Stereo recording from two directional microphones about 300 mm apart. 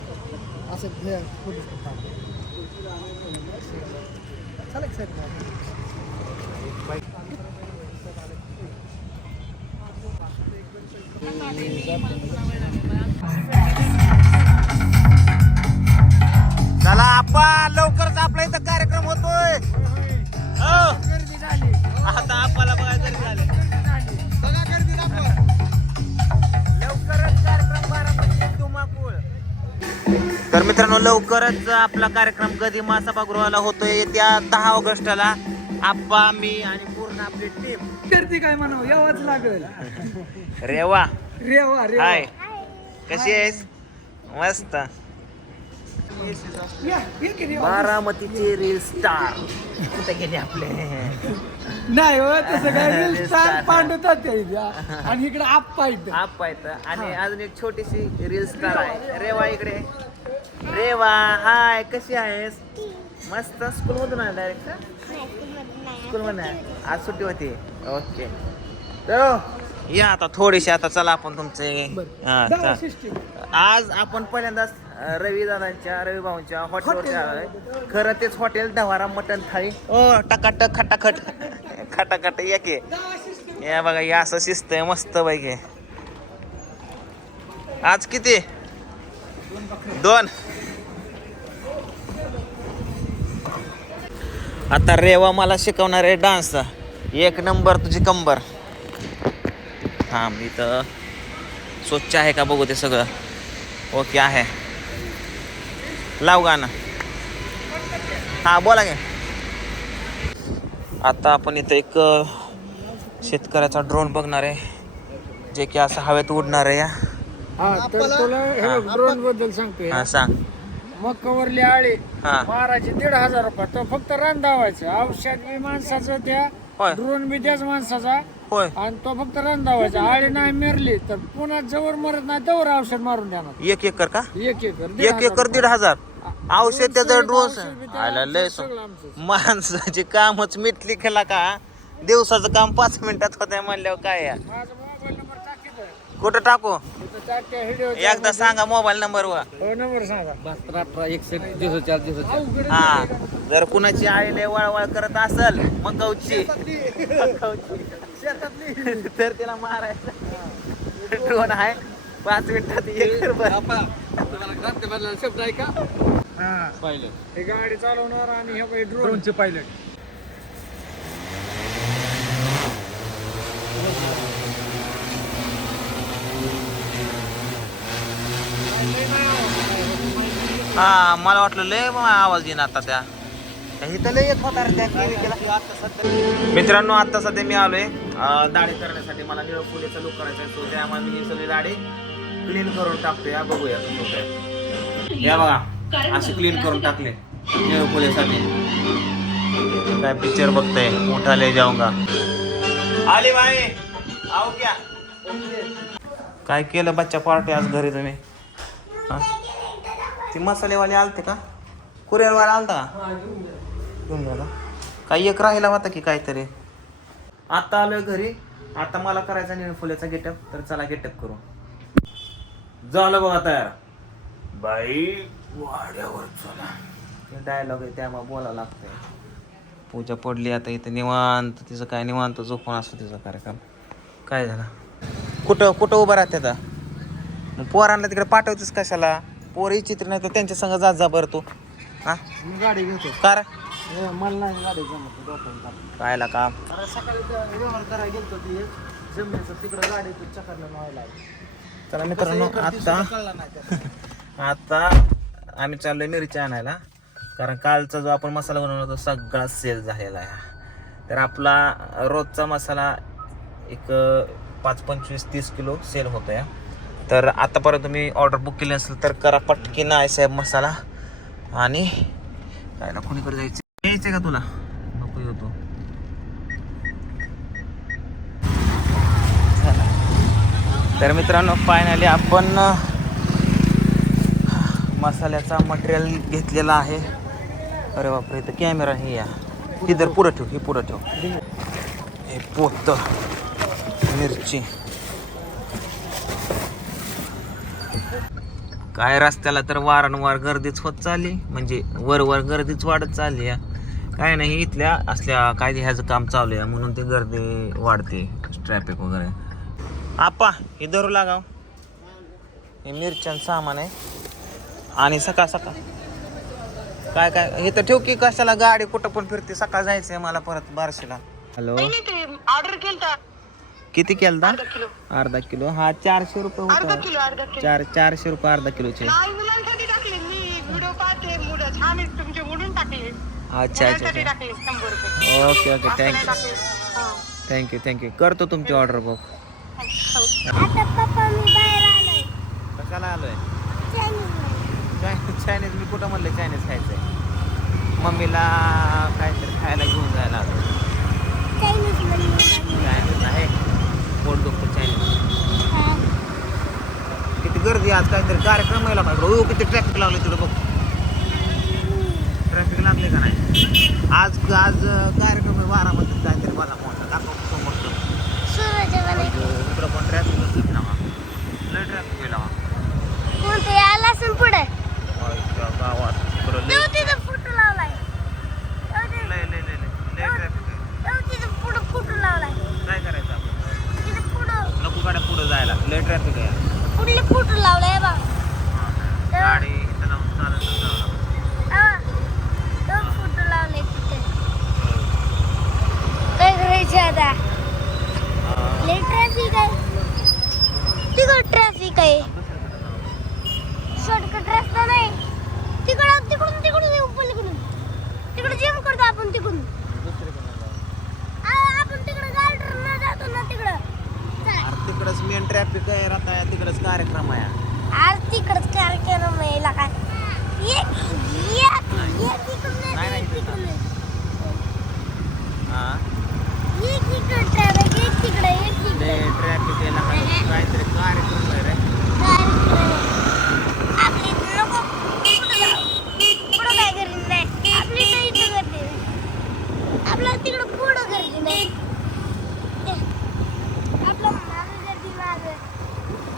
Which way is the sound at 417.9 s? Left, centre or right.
Centre.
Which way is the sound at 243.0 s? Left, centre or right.
Right.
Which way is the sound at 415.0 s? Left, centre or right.
Centre.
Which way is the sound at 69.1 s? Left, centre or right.
Centre.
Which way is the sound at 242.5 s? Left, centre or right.
Right.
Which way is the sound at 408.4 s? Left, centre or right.
Centre.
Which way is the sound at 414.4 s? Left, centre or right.
Left.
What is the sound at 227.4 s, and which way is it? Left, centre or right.
A man's voice, centre.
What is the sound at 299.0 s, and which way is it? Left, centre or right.
Speech, centre.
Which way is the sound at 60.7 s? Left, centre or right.
Centre.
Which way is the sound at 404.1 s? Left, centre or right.
Centre.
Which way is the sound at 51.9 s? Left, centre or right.
Centre.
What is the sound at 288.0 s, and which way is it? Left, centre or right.
Speech, centre.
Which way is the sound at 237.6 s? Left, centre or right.
Centre.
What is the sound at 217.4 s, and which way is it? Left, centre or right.
A man's voice, centre.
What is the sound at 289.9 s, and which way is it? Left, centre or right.
Speech, centre.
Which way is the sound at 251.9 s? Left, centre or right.
Centre.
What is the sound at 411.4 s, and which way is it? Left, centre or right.
Vehicle, centre.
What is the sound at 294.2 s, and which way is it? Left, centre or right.
Speech, centre.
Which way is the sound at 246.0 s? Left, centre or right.
Centre.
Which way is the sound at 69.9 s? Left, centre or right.
Right.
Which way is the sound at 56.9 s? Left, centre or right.
Centre.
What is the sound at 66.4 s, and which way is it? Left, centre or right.
Speech, centre.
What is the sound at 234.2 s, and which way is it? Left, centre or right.
Speech, centre.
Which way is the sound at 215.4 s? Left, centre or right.
Centre.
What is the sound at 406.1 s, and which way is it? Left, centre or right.
Vehicle, centre.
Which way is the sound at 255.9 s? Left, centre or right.
Centre.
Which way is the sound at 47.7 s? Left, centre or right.
Centre.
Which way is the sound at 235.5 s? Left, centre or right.
Centre.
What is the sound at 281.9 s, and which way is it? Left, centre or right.
Speech, centre.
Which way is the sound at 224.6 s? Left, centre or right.
Centre.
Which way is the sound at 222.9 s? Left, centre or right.
Centre.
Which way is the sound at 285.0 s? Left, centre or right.
Centre.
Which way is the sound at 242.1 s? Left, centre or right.
Centre.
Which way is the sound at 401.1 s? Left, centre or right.
Centre.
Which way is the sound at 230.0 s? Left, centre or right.
Centre.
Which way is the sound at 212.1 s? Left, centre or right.
Centre.